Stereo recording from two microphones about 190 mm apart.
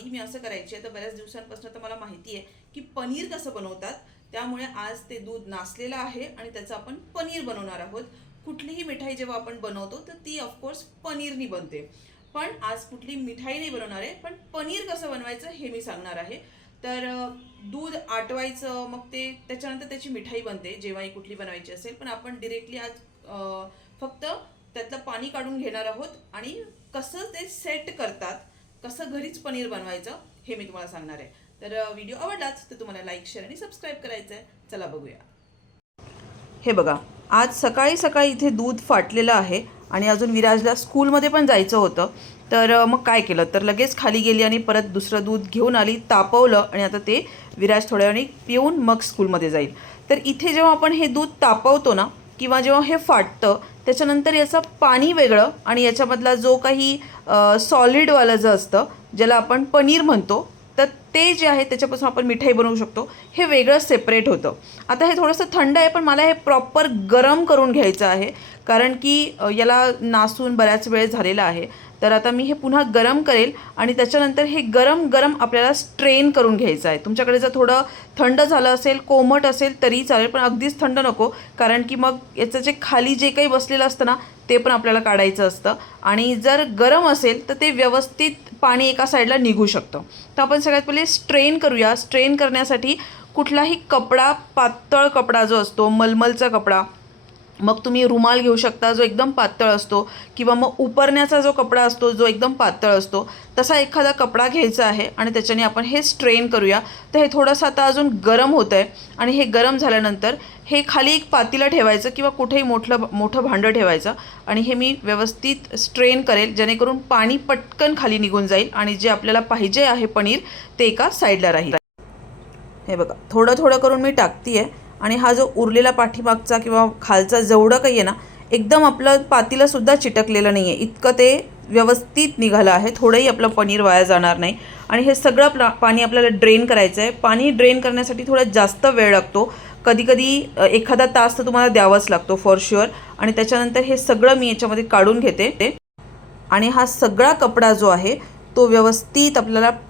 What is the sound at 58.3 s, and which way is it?
A woman's voice, 20° left (ahead or behind).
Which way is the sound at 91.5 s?
45° left (ahead or behind).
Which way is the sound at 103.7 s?
15° left (ahead or behind).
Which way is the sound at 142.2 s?
10° left (ahead or behind).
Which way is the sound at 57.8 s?
50° left (ahead or behind).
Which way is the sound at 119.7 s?
45° left (ahead or behind).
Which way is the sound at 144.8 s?
40° left (ahead or behind).